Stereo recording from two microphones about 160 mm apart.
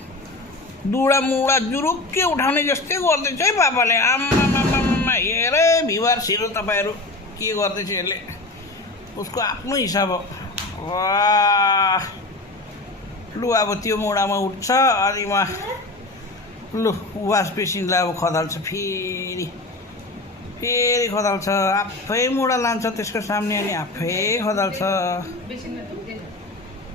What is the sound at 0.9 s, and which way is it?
A man's voice, 15° left (ahead or behind).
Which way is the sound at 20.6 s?
20° left (ahead or behind).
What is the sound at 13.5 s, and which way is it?
Speech, 20° left (ahead or behind).